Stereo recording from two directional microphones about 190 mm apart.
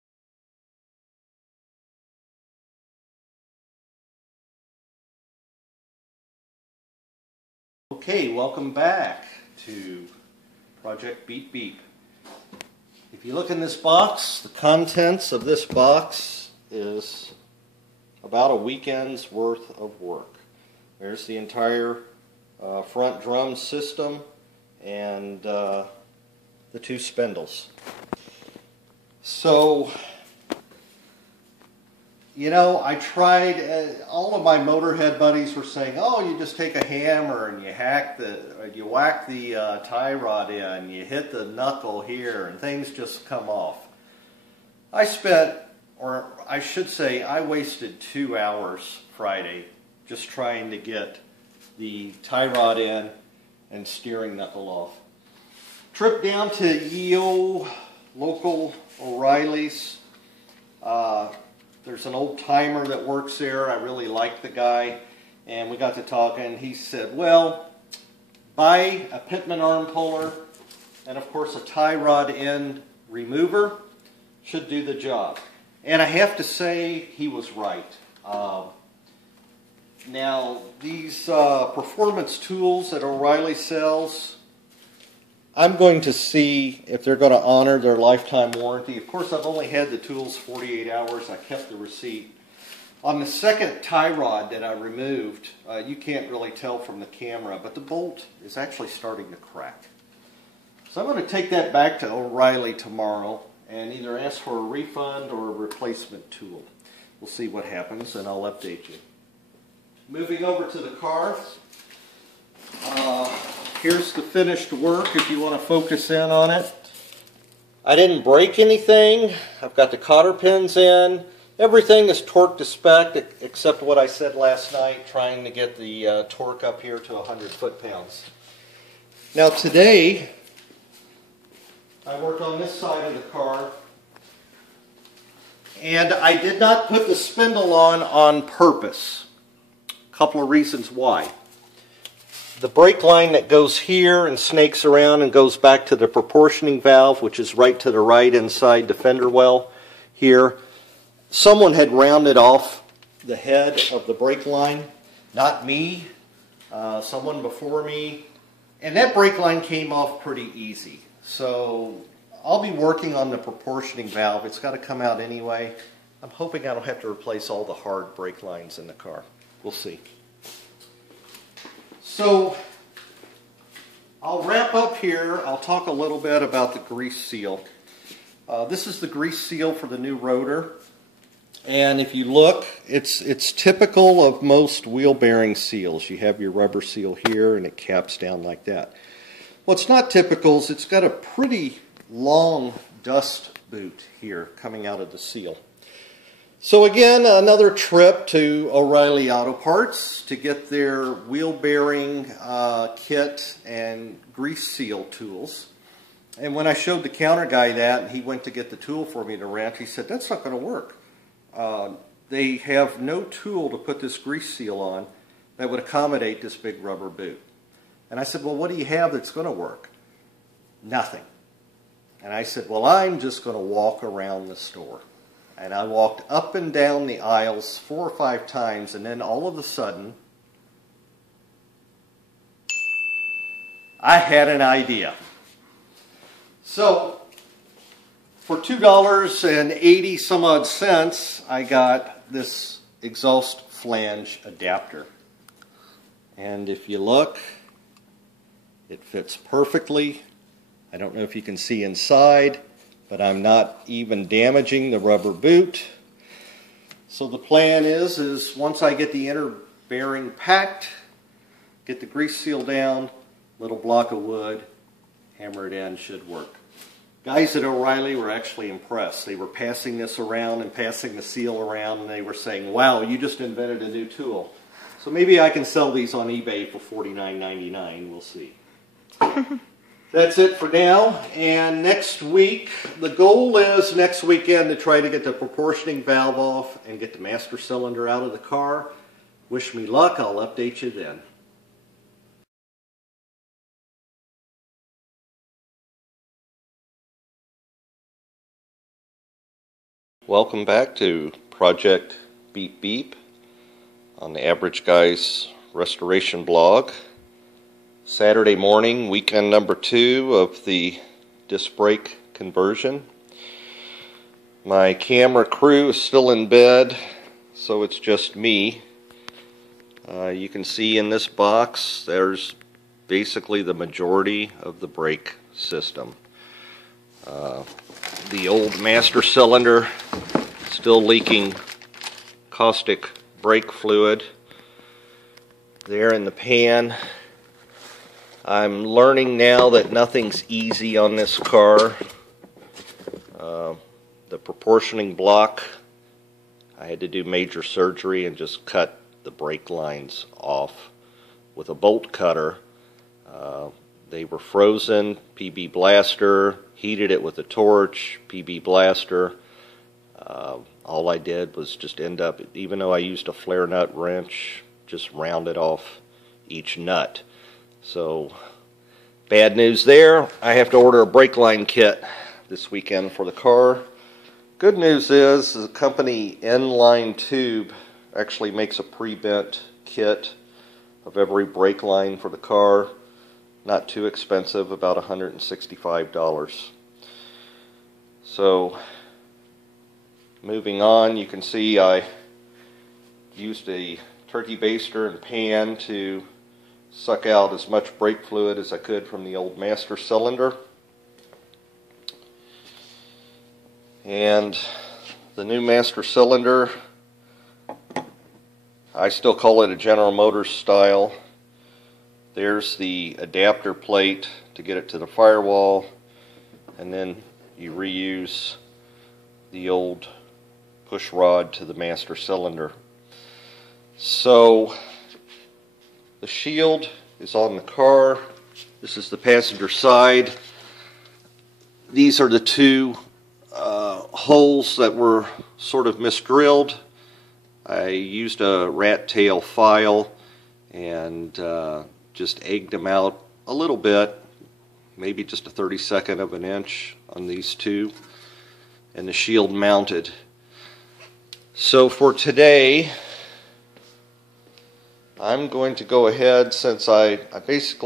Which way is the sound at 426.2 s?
5° left (ahead or behind).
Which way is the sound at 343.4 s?
10° left (ahead or behind).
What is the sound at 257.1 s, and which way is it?
Speech, 40° right (ahead or behind).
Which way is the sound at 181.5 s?
25° right (ahead or behind).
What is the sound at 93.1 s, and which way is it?
Speech, 10° right (ahead or behind).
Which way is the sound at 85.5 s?
30° right (ahead or behind).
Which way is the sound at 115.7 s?
10° right (ahead or behind).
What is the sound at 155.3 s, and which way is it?
Speech, 20° right (ahead or behind).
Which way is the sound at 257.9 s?
15° right (ahead or behind).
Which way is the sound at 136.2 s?
15° left (ahead or behind).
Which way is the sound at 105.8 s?
10° right (ahead or behind).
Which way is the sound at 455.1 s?
Centre (ahead or behind).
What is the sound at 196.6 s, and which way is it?
Speech, 40° right (ahead or behind).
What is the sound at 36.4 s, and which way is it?
Speech, 20° right (ahead or behind).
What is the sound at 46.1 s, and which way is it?
Speech, 10° right (ahead or behind).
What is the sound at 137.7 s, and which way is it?
Speech, 10° left (ahead or behind).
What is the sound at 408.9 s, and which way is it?
Speech, 5° left (ahead or behind).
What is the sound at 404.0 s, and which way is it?
Speech, 5° left (ahead or behind).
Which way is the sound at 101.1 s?
10° right (ahead or behind).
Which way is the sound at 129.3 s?
50° right (ahead or behind).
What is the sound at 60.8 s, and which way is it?
Speech, 10° right (ahead or behind).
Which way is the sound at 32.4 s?
10° right (ahead or behind).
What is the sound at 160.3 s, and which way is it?
Speech, 10° right (ahead or behind).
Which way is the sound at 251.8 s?
50° right (ahead or behind).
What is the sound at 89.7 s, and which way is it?
Speech, 10° right (ahead or behind).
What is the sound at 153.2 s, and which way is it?
Speech, 40° right (ahead or behind).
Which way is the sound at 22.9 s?
50° right (ahead or behind).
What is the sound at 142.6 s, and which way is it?
Speech, 15° right (ahead or behind).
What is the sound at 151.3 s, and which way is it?
Speech, 25° right (ahead or behind).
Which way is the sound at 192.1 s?
20° right (ahead or behind).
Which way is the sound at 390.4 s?
5° left (ahead or behind).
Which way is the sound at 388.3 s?
5° left (ahead or behind).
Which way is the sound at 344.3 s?
5° left (ahead or behind).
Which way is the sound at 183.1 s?
50° right (ahead or behind).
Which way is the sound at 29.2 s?
40° right (ahead or behind).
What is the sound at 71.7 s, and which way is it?
Speech, 10° right (ahead or behind).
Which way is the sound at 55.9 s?
10° right (ahead or behind).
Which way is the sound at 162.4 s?
20° right (ahead or behind).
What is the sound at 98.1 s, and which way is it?
Speech, 15° right (ahead or behind).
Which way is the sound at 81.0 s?
10° right (ahead or behind).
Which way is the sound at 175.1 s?
10° right (ahead or behind).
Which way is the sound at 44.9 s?
10° right (ahead or behind).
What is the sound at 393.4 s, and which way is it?
Speech, centre (ahead or behind).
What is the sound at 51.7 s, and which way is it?
Speech, 30° right (ahead or behind).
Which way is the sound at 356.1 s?
5° right (ahead or behind).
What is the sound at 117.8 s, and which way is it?
Speech, 35° right (ahead or behind).